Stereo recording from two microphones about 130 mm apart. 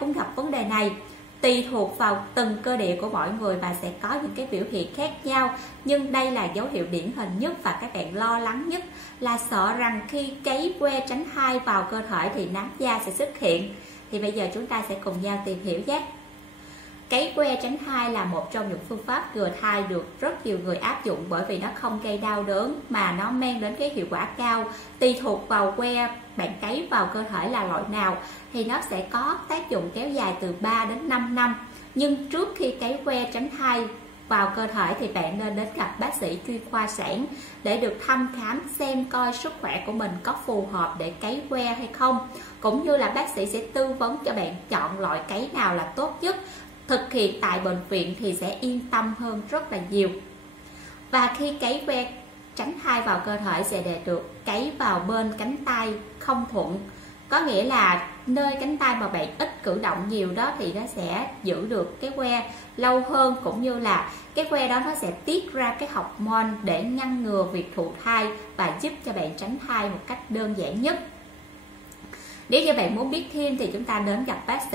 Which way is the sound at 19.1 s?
20° left (ahead or behind).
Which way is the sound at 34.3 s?
25° left (ahead or behind).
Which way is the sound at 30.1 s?
25° left (ahead or behind).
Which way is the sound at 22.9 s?
25° left (ahead or behind).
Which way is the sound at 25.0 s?
20° left (ahead or behind).